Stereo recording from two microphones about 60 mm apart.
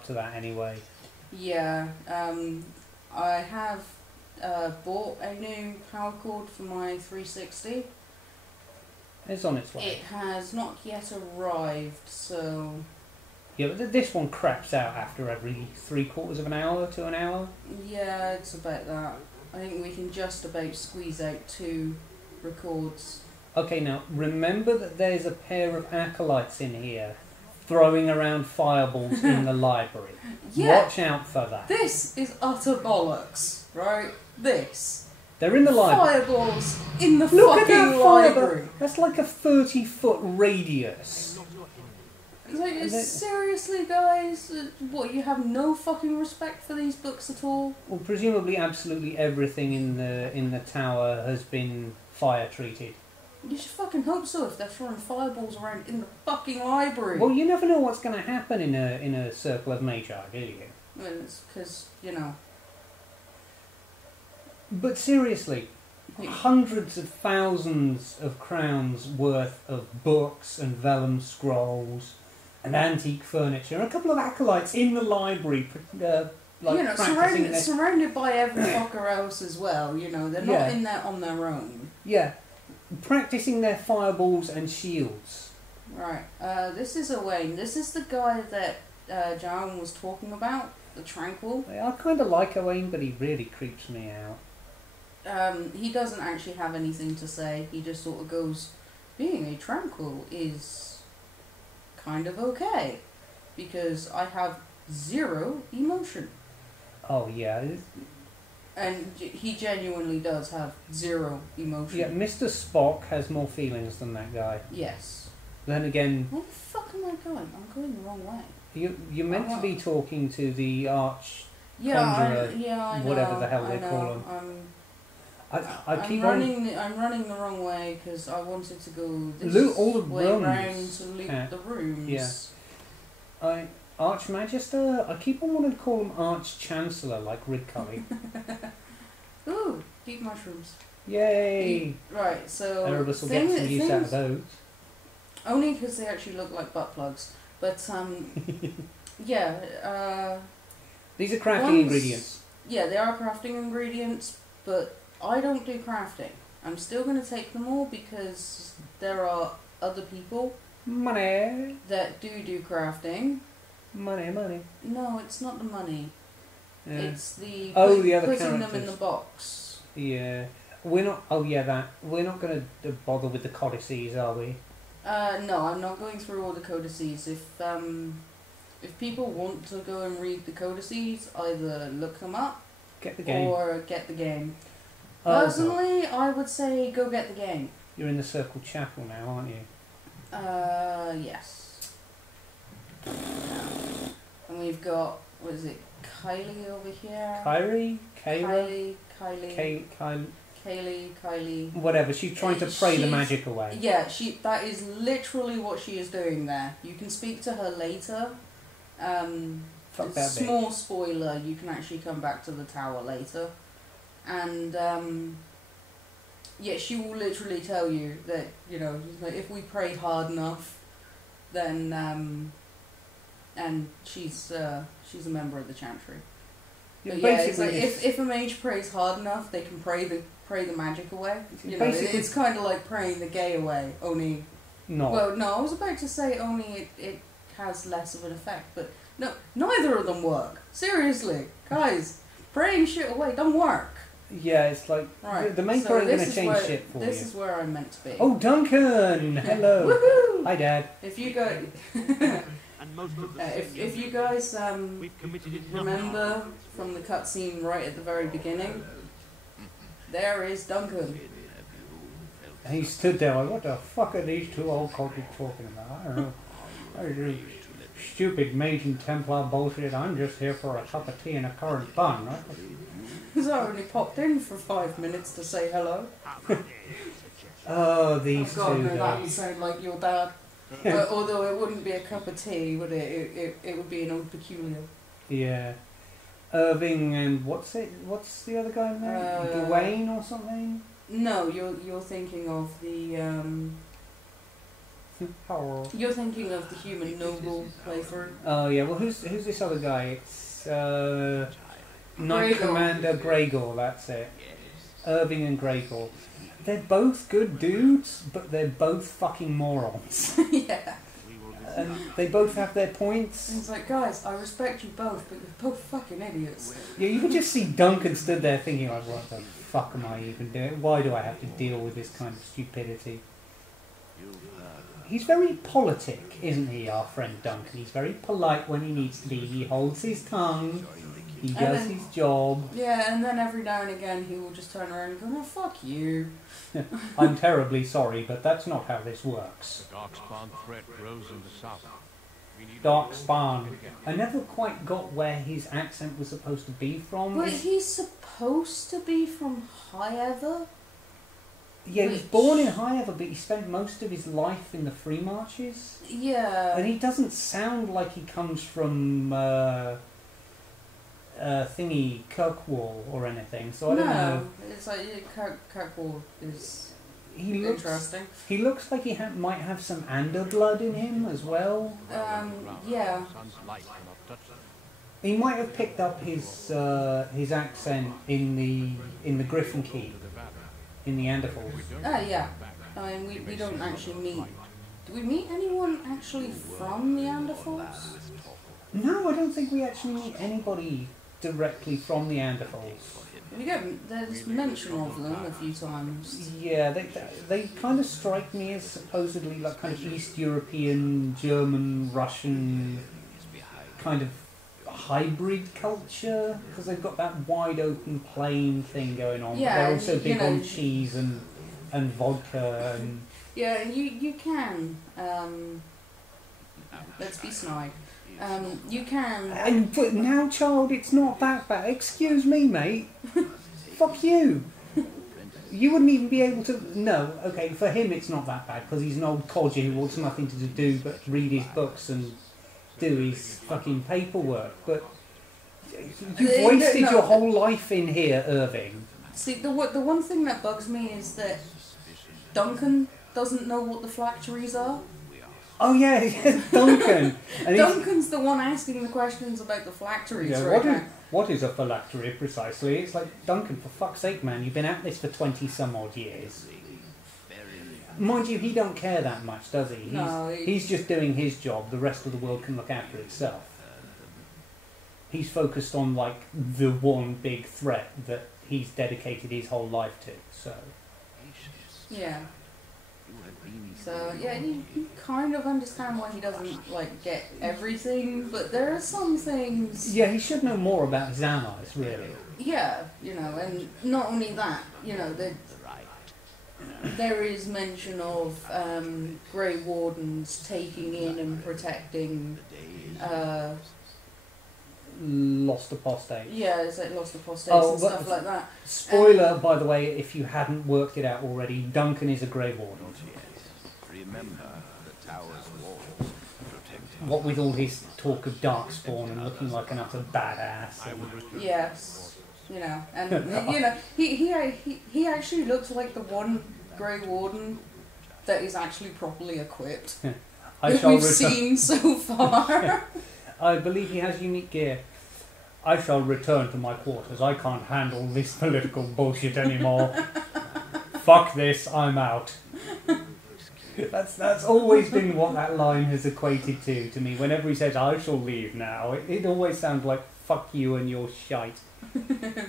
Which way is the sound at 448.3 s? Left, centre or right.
Centre.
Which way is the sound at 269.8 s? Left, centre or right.
Centre.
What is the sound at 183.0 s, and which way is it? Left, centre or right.
Speech, left.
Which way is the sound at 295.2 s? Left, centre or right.
Left.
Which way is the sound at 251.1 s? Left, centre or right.
Centre.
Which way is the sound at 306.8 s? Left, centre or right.
Left.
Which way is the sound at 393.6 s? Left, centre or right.
Centre.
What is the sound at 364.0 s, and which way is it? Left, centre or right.
Speech, centre.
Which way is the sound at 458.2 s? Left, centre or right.
Centre.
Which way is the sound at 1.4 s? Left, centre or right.
Centre.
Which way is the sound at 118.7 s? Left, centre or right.
Left.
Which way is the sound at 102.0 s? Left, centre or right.
Centre.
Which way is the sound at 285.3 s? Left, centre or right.
Left.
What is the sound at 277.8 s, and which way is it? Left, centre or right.
Speech, centre.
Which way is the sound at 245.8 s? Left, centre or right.
Centre.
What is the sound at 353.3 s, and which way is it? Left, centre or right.
Speech, centre.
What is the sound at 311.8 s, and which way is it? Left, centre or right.
Speech, left.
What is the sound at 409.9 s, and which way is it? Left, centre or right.
Speech, centre.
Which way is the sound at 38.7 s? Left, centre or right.
Left.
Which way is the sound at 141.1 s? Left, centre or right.
Centre.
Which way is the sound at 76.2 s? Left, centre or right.
Centre.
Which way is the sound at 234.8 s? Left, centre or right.
Centre.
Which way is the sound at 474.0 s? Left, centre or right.
Centre.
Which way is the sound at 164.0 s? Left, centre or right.
Centre.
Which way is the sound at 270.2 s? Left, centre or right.
Left.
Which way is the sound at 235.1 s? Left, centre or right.
Centre.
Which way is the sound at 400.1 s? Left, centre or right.
Centre.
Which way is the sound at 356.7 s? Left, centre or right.
Centre.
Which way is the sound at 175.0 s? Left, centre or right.
Centre.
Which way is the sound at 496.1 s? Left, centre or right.
Centre.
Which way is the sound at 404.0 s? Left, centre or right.
Centre.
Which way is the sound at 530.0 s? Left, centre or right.
Centre.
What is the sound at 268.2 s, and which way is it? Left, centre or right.
Speech, left.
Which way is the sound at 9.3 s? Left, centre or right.
Left.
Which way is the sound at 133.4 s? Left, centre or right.
Centre.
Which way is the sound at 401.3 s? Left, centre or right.
Centre.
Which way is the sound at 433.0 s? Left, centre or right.
Left.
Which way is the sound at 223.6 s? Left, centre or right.
Centre.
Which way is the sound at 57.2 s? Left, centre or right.
Left.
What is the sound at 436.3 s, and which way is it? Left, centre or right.
Speech, centre.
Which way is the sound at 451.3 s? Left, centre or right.
Left.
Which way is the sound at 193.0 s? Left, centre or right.
Left.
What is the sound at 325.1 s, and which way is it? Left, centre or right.
Speech, left.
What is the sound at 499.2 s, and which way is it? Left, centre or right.
Speech, centre.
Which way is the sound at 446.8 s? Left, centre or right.
Centre.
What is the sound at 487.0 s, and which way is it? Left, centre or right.
A woman's voice, left.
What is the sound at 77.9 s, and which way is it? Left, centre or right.
Speech, centre.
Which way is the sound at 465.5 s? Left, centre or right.
Left.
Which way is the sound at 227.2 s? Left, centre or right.
Centre.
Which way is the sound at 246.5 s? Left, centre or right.
Left.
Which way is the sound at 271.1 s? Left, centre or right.
Centre.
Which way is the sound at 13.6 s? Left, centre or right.
Left.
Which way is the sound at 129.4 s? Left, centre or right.
Centre.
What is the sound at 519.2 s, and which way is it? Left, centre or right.
Speech, centre.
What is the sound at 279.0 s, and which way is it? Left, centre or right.
Speech, centre.